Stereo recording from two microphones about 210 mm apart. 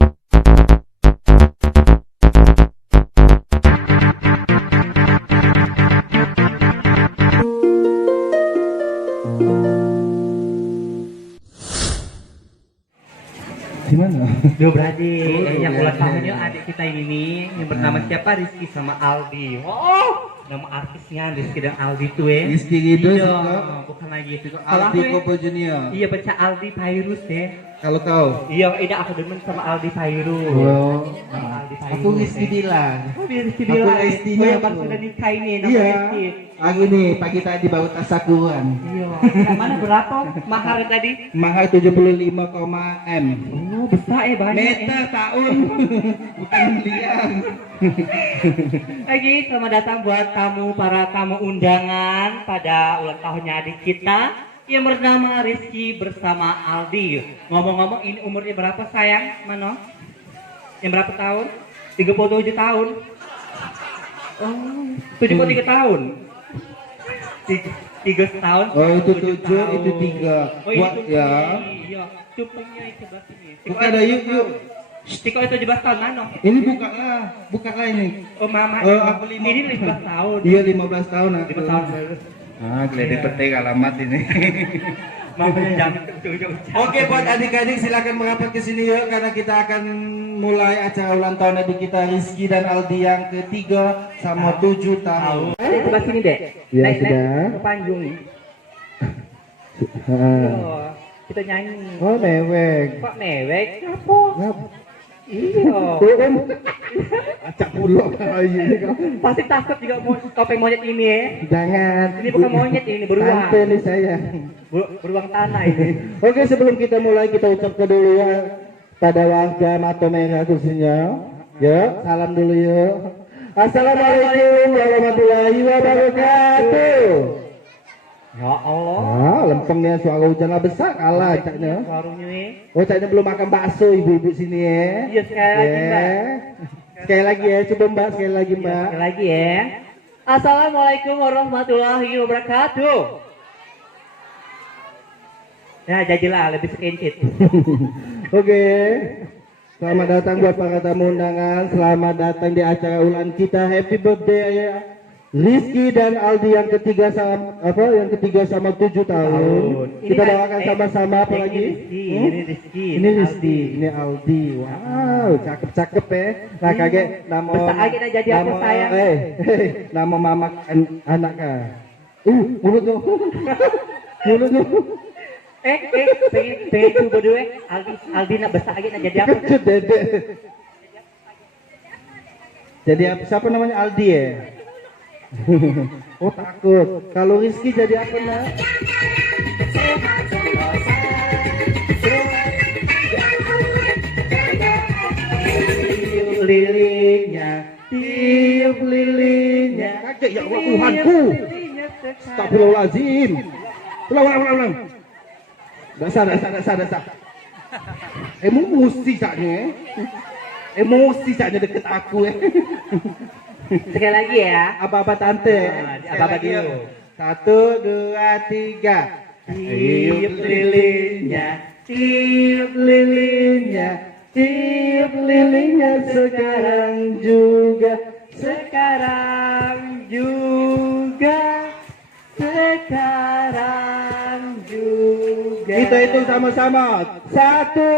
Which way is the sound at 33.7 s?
50° right (ahead or behind).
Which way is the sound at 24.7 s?
55° left (ahead or behind).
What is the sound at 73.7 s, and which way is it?
A man's voice, 55° left (ahead or behind).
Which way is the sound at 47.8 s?
55° left (ahead or behind).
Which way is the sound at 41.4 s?
55° left (ahead or behind).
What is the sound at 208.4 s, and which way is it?
A man's voice, 50° left (ahead or behind).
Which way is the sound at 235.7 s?
45° left (ahead or behind).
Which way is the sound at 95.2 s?
50° left (ahead or behind).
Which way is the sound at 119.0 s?
45° left (ahead or behind).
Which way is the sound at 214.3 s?
45° left (ahead or behind).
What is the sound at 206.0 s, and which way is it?
A man's voice, 50° left (ahead or behind).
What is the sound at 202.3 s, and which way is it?
A man's voice, 50° left (ahead or behind).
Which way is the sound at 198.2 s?
50° left (ahead or behind).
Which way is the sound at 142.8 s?
40° left (ahead or behind).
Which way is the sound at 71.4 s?
60° left (ahead or behind).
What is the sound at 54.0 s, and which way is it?
A man's voice, 60° left (ahead or behind).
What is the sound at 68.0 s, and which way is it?
A man's voice, 55° left (ahead or behind).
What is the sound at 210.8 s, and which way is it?
A man's voice, 45° left (ahead or behind).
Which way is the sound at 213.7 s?
45° left (ahead or behind).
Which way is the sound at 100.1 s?
45° left (ahead or behind).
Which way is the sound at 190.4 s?
50° left (ahead or behind).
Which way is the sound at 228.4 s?
45° left (ahead or behind).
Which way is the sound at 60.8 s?
55° left (ahead or behind).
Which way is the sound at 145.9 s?
45° left (ahead or behind).